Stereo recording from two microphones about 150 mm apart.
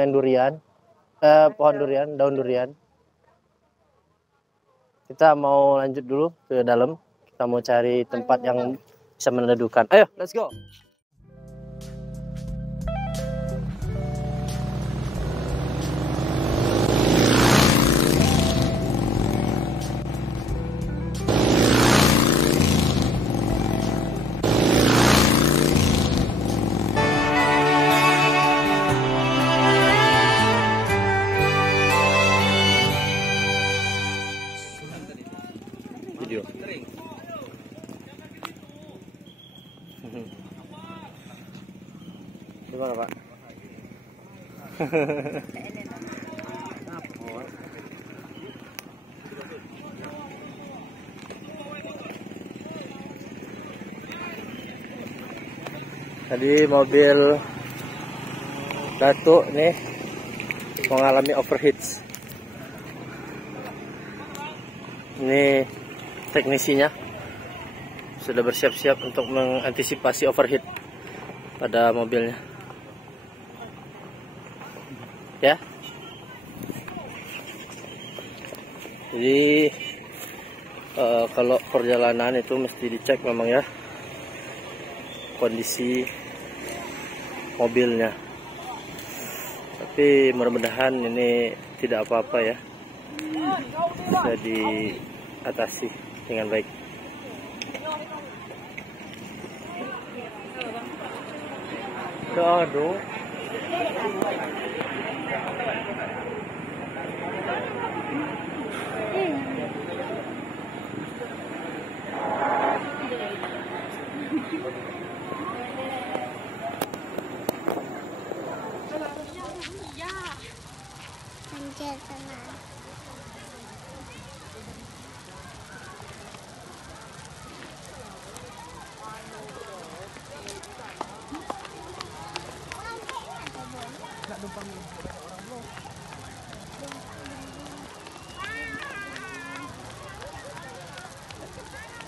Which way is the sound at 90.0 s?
20° left (ahead or behind).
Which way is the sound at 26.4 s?
Centre (ahead or behind).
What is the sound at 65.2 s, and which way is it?
Speech, 20° left (ahead or behind).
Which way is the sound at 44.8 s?
15° right (ahead or behind).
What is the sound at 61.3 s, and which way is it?
Speech, 15° left (ahead or behind).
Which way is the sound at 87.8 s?
15° left (ahead or behind).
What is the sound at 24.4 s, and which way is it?
Vehicle, centre (ahead or behind).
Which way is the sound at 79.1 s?
40° left (ahead or behind).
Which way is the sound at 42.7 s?
50° right (ahead or behind).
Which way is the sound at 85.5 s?
15° left (ahead or behind).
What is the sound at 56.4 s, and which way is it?
Speech, 20° left (ahead or behind).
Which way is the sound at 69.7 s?
35° left (ahead or behind).